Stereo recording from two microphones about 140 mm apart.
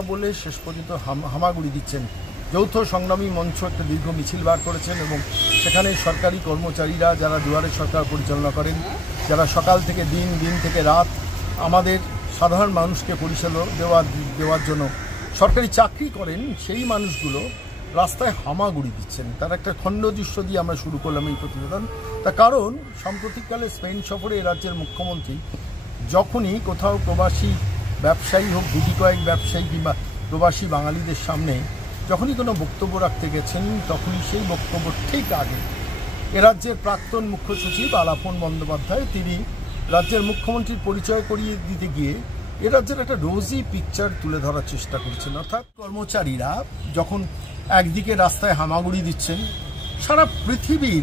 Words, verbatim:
বলে শেষ পর্যন্ত হামাগুড়ি দিচ্ছেন। যৌথ সংগ্রামী মঞ্চ একটা দীর্ঘ মিছিল বার করেছেন এবং সেখানে সরকারি কর্মচারীরা যারা দুয়ারে সরকার পরিচালনা করেন, যারা সকাল থেকে দিন দিন থেকে রাত আমাদের সাধারণ মানুষকে পরিষেবা দেওয়া দেওয়ার জন্য সরকারি চাকরি করেন, সেই মানুষগুলো রাস্তায় হামাগুড়ি দিচ্ছেন। তার একটা খণ্ড দৃশ্য দিয়ে আমরা শুরু করলাম এই প্রতিবেদন। তার কারণ সাম্প্রতিককালে স্পেন সফরে এ রাজ্যের মুখ্যমন্ত্রী যখনই কোথাও প্রবাসী ব্যবসায়ী হোক, গুটি কয়েক ব্যবসায়ী কিংবা প্রবাসী বাঙালিদের সামনে যখনই কোনো বক্তব্য রাখতে গেছেন, তখনই সেই বক্তব্য ঠিক আগে এ রাজ্যের প্রাক্তন মুখ্য সচিব আলাপন বন্দ্যোপাধ্যায় তিনি রাজ্যের মুখ্যমন্ত্রীর পরিচয় করিয়ে দিতে গিয়ে এ রাজ্যের একটা রোজি পিকচার তুলে ধরার চেষ্টা করছেন। অর্থাৎ কর্মচারীরা যখন একদিকে রাস্তায় হামাগুড়ি দিচ্ছেন, সারা পৃথিবীর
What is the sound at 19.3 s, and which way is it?
A man's voice, 35° left (ahead or behind).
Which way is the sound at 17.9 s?
45° left (ahead or behind).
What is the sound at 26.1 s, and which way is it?
A man's voice, 35° left (ahead or behind).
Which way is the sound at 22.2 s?
35° left (ahead or behind).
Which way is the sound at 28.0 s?
35° left (ahead or behind).